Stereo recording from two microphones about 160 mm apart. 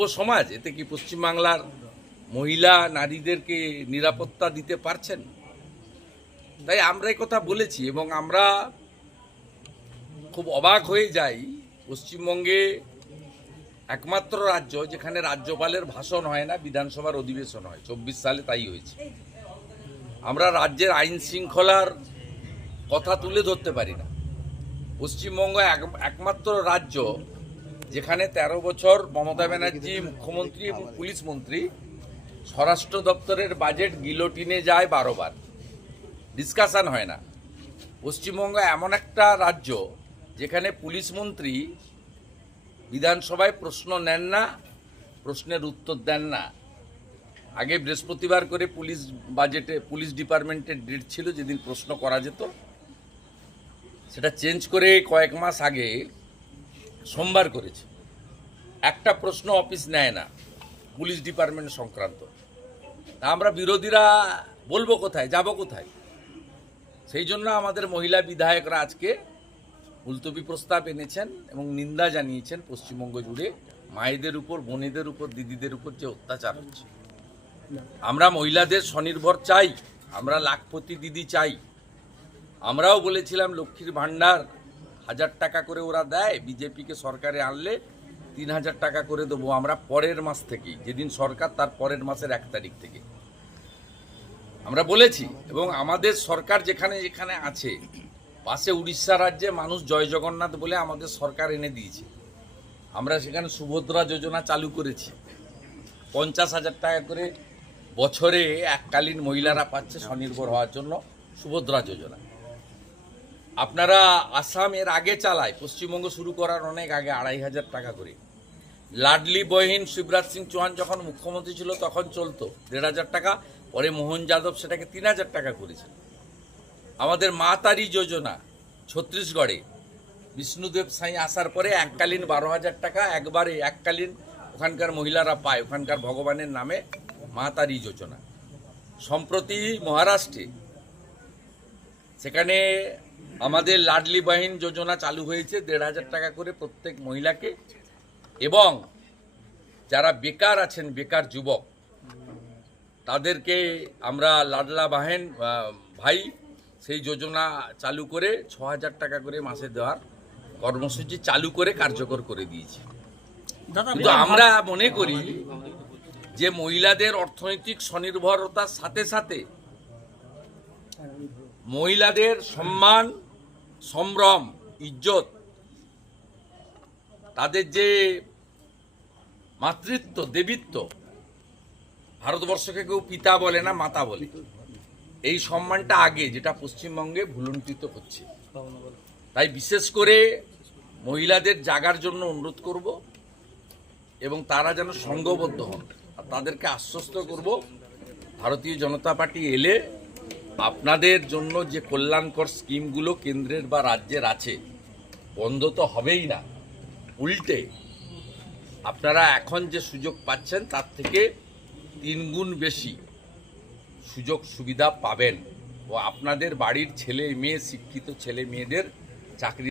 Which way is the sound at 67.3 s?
Centre (ahead or behind).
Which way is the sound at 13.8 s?
Centre (ahead or behind).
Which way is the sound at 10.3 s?
Centre (ahead or behind).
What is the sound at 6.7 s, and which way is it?
A man's voice, centre (ahead or behind).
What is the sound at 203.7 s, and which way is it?
A man's voice, 30° right (ahead or behind).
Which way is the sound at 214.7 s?
25° right (ahead or behind).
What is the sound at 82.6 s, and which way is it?
Speech, centre (ahead or behind).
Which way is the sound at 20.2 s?
Centre (ahead or behind).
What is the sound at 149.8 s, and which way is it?
A man's voice, centre (ahead or behind).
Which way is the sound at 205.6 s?
25° right (ahead or behind).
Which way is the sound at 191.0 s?
30° right (ahead or behind).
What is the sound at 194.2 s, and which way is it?
A man's voice, 30° right (ahead or behind).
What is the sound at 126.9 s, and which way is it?
A man's voice, centre (ahead or behind).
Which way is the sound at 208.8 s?
30° right (ahead or behind).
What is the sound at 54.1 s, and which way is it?
A man's voice, centre (ahead or behind).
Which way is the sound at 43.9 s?
5° left (ahead or behind).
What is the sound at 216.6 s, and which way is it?
A man's voice, 25° right (ahead or behind).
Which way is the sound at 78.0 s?
Centre (ahead or behind).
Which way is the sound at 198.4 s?
30° right (ahead or behind).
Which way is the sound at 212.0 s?
30° right (ahead or behind).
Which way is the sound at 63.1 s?
5° right (ahead or behind).